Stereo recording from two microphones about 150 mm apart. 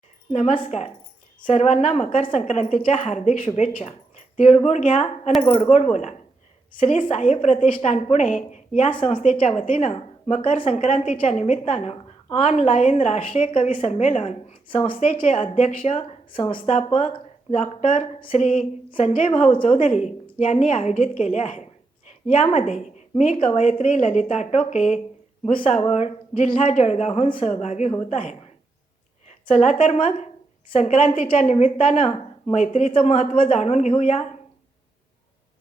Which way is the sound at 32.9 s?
40° left (ahead or behind).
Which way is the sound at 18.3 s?
50° left (ahead or behind).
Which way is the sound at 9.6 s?
50° left (ahead or behind).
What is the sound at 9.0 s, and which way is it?
A woman's voice, 40° left (ahead or behind).